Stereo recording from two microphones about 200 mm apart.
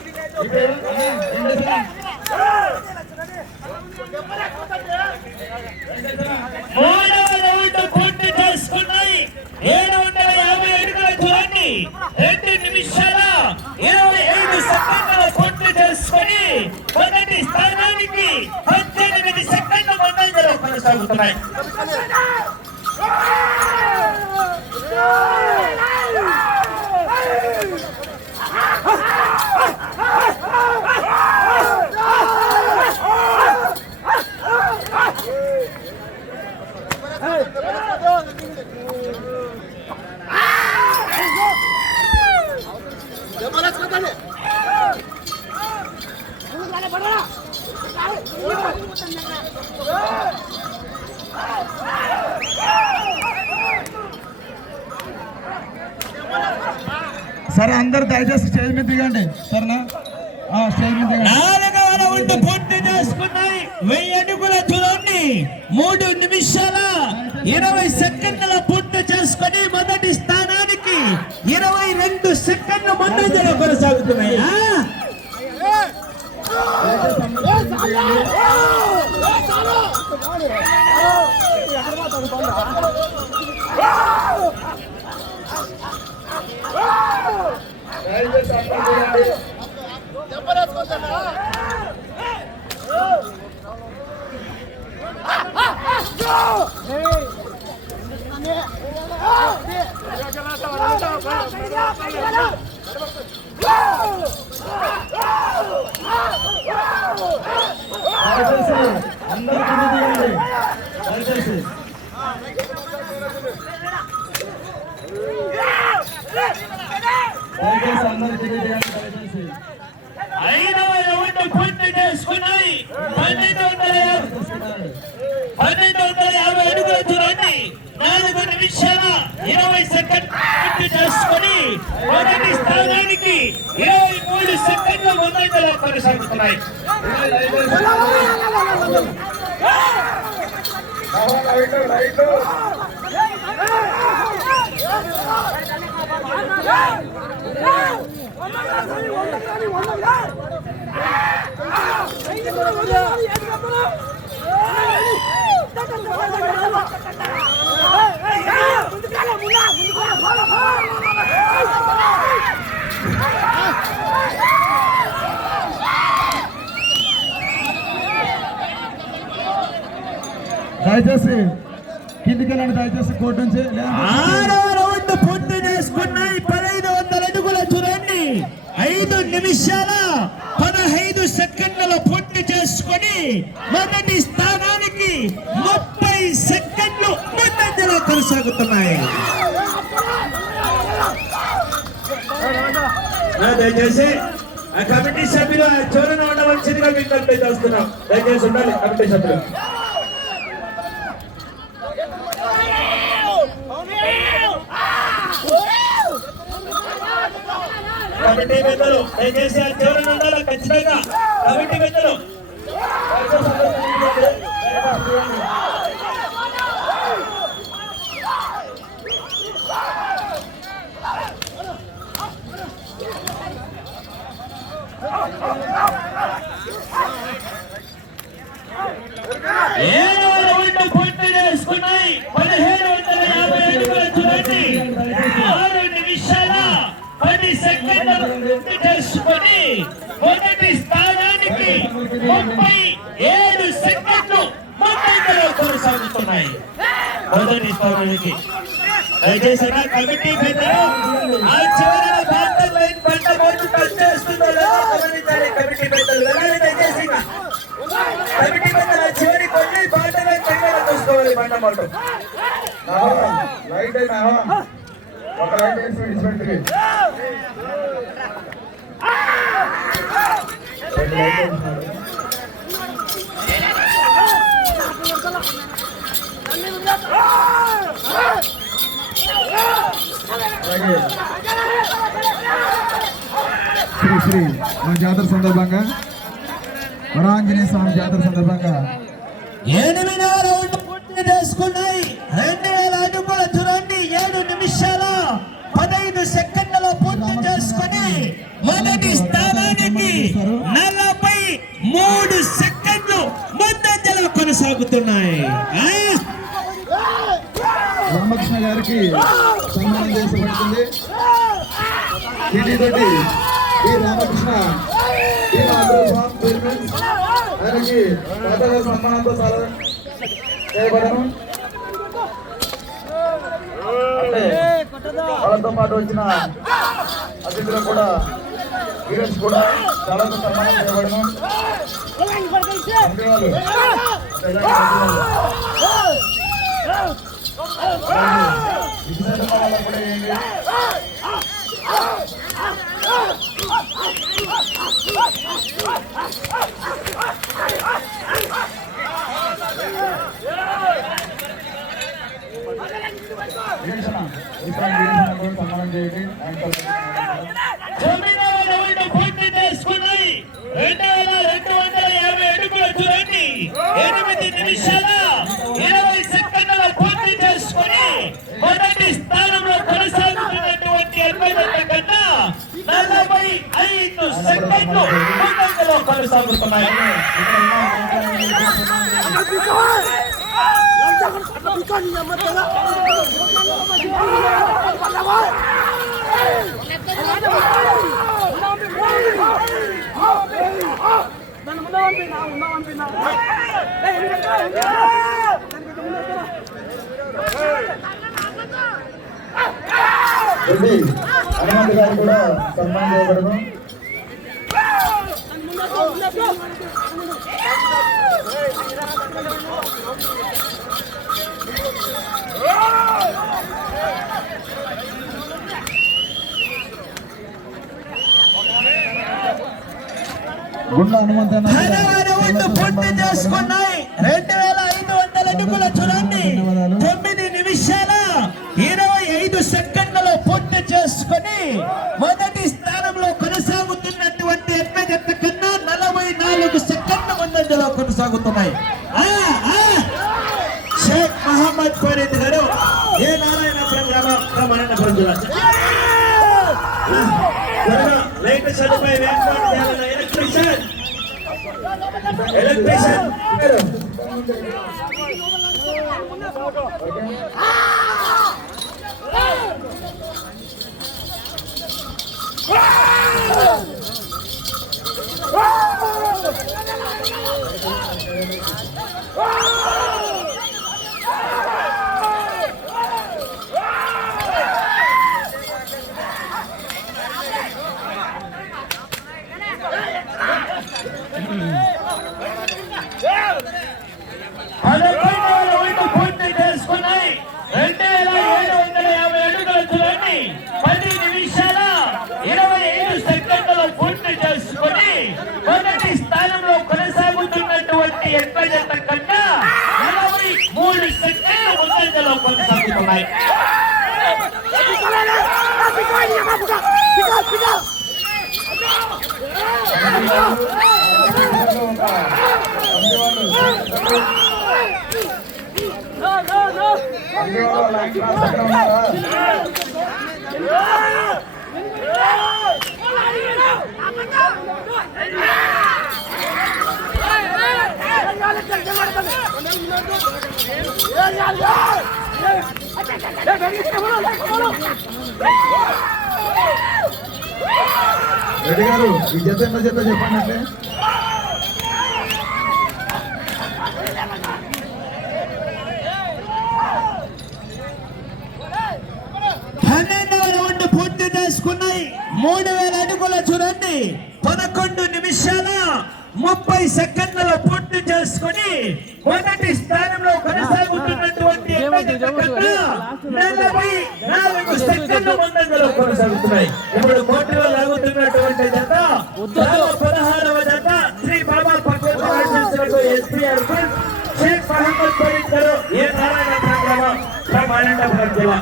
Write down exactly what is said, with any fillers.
మూడవ రౌండ్ పూర్తి చేసుకున్నాయి. ఏడు వందల యాభై అడుగుల దూరాన్ని రెండు నిమిషాల ఇరవై ఐదు సెకండ్ల పూర్తి చేసుకుని మొదటి స్థానానికి పద్దెనిమిది సెకండ్ల ముందంజలో కొనసాగుతున్నాయి. సరే అందరు దయచేసి స్టేజ్ మీద దిగండి. సరేనా? స్టేజ్ మీద దిగండి. నాలుగవ రౌండ్ పూర్తి చేసుకున్నాయి. వెయ్యి అడుగుల దూరాన్ని మూడు నిమిషాల ఇరవై సెకండ్ల పూర్తి చేసుకుని మొదటి స్థానానికి ఇరవై రెండు సెకండ్ల ముందంజలో కొనసాగుతున్నాయి. ఐదవ రౌండ్ పూర్తి చేసుకున్నాయి. పన్నెండు వందల పన్నెండు వందల యాభై అడుగుల దూరాన్ని నాలుగు నిమిషాల ఇరవై సెకండ్ పూర్తి చేసుకుని మొదటి స్థానానికి ఇరవై మూడు సెకండ్ల ముందంజలో కొనసాగుతున్నాయి. దయచేసి కిందికి వెళ్ళండి దయచేసి కోర్టు నుంచి. ఆరవ రౌండ్ పూర్తి చేసుకున్నాయి. పదహైదు వందల అడుగుల చూడండి ఐదు నిమిషాల పదహైదు సెకండ్లలో పూర్తి చేసుకొని మొదటి స్థానానికి ముప్పై సెకండ్లు ముందంజలో కొనసాగుతున్నాయి. దయచేసి కమిటీ సభ్యులు చివరన ఉండవలసిందిగా విజ్ఞప్తి చేస్తున్నాం. దయచేసి ఉండాలి కమిటీ సభ్యులు. కమిటీ పెద్దలు దయచేసి ఆ చివరన ఉండాలి ఖచ్చితంగా. కమిటీ పెద్దలు ఏడవ రౌండ్ పూర్తి చేసుకున్నాయి. పదిహేడు వందల యాభై అడుగుల చూడండి ఆరు నిమిషాల పది సెకండ్లు పూర్తి చేసుకొని మొదటి స్థానానికి ముప్పై ఏడు సెకండ్లు ముందంజలో కొనసాగుతున్నాయి. మొదటి స్థానానికి దయచేసి కమిటీ పెద్దలు ఆ చివరన బాధ్యత పంట రోజు టచ్ చేస్తుందో లేదో గమనించాలి. కమిటీ పెద్దలు వెళ్ళాలి దయచేసి. కమిటీ పెద్దలు చివరి కొన్ని బాటలు చూసుకోవాలి. బండ మాట లైట్ అయినా ఒక లైట్ వేసి విడిచిపెట్టి శ్రీ శ్రీ మన జాతర సందర్భంగా వరాంజనేయ స్వామి జాతర సందర్భంగా ఎనిమిదవ రౌండ్ పూర్తి చేసుకున్నాయి. రెండు వేల అడుగుల చూడండి ఏడు నిమిషాల పదహైదు సెకండ్లలో పూర్తి చేసుకుని మొదటి స్థానానికి నలభై మూడు సెకండ్లు ముందంజలో కొనసాగుతున్నాయి. రామకృష్ణ గారికి సన్మానం చేసబడుతుంది. రెడ్డి ఈ రామకృష్ణ ఆయనకి తాతగారి సన్మానంతో చాలా చేయబడను. అంటే వాళ్ళతో పాటు వచ్చిన అతిథులు కూడా ఈవెంట్స్ కూడా చాలా సన్మానం చేయబడను. సన్మానం చేయండి. రెండు వేల రెండు వందల యాభై అడుగుల దూరాన్ని ఎనిమిది నిమిషాల ఇరవై సెకండ్ల పూర్తి చేసుకుని మొదటి స్థానంలో కొనసాగుతున్నటువంటి అర్హత కన్నా నలభై ఐదు సెకండ్లు ముందంజలో కొనసాగుతున్నాయి. హనుమంత్ గారు కూడా సన్మానం చేయబడను. పూర్తి చేసుకున్నాయి. రెండు వేల ఐదు వందల అడుగుల చూడండి తొమ్మిది నిమిషాల ఇరవై ఐదు సెకండ్లలో పూర్తి చేసుకుని మొదటి స్థానంలో కొనసాగుతున్నటువంటి ఎనభై జట్ల కన్నా నలభై నాలుగు సెకండ్ల ముందంజలో కొనసాగుతున్నాయి. షేక్ మహమ్మద్ ఫరీద్ గారు ఏ నారాయణపురం గ్రామాయణపురం జిల్లా లైట్ సదుపాయం ఏర్పాటు చేయాలన్న ఎలక్ట్రీషియన్ ఎలక్ట్రీషియన్ మొదటి స్థానంలో కొనసాగుతున్నటువంటి ఎనభై జట్ల కన్నా నలభై మూడు సెకండ్లు ముందంజలో కొనసాగుతున్నాయి. రెడ్డి గారు ఈ జత ఎంత జత చెప్పండి. అంటే పన్నెండవ రౌండ్ పూర్తి చేసుకున్నాయి. మూడు వేల అడుగుల చూడండి పదకొండు నిమిషాల ముప్పై సెకండ్లలో పూర్తి చేసుకుని మొదటి స్థానంలో కొనసాగుతున్నటువంటి నలభై నాలుగు సెకండ్ల ముందంజలో కొనసాగుతున్నాయి. ఇప్పుడు కోర్టులో లాగుతున్నటువంటి జత పదహారవ జత శ్రీ బాబా పక్కకు ఎస్పీఆర్ షేక్ మహమ్మద్ ఫరీద్ గారు ఏ నారాయణపురం గ్రామం జిల్లా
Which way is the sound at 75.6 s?
Centre (ahead or behind).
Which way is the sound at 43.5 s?
25° left (ahead or behind).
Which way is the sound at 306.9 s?
20° right (ahead or behind).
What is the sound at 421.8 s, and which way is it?
Speech, 40° right (ahead or behind).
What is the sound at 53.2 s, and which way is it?
Horse, 5° left (ahead or behind).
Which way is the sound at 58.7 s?
30° left (ahead or behind).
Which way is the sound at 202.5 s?
25° right (ahead or behind).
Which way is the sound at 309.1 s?
25° left (ahead or behind).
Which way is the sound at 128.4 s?
25° left (ahead or behind).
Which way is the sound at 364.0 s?
35° left (ahead or behind).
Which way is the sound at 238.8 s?
25° left (ahead or behind).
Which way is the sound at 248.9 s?
30° left (ahead or behind).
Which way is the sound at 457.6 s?
20° left (ahead or behind).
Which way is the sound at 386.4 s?
20° right (ahead or behind).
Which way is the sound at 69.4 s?
20° left (ahead or behind).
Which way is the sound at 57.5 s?
45° left (ahead or behind).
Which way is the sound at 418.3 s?
55° right (ahead or behind).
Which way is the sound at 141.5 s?
60° left (ahead or behind).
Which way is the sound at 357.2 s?
10° right (ahead or behind).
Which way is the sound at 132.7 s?
35° left (ahead or behind).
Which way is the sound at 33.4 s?
5° right (ahead or behind).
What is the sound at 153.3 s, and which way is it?
Speech, 20° right (ahead or behind).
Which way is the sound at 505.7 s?
Centre (ahead or behind).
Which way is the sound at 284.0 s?
Centre (ahead or behind).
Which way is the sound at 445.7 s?
60° left (ahead or behind).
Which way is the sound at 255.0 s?
60° left (ahead or behind).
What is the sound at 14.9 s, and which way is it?
Music, 20° left (ahead or behind).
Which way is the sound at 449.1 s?
35° left (ahead or behind).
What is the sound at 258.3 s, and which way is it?
Music, 60° left (ahead or behind).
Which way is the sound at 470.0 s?
10° left (ahead or behind).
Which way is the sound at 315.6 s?
55° left (ahead or behind).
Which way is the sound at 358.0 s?
20° left (ahead or behind).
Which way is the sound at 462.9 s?
45° left (ahead or behind).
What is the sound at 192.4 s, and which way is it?
Emergency vehicle, 10° left (ahead or behind).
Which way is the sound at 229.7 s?
25° left (ahead or behind).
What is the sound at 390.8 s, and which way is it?
Speech, 20° right (ahead or behind).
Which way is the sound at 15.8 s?
25° left (ahead or behind).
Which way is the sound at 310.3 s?
10° left (ahead or behind).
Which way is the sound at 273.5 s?
25° right (ahead or behind).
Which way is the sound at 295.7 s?
20° left (ahead or behind).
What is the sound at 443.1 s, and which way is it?
Crowd, 60° left (ahead or behind).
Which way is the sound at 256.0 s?
65° left (ahead or behind).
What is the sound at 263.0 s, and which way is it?
Speech, 60° left (ahead or behind).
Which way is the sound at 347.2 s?
10° right (ahead or behind).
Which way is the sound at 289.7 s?
25° left (ahead or behind).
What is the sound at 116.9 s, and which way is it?
Run, centre (ahead or behind).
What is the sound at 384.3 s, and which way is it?
Speech, 20° right (ahead or behind).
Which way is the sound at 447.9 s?
40° left (ahead or behind).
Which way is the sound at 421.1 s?
55° right (ahead or behind).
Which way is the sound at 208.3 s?
40° left (ahead or behind).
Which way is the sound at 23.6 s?
15° right (ahead or behind).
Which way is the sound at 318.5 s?
50° left (ahead or behind).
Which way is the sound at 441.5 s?
55° left (ahead or behind).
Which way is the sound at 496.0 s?
25° left (ahead or behind).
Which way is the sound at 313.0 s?
15° left (ahead or behind).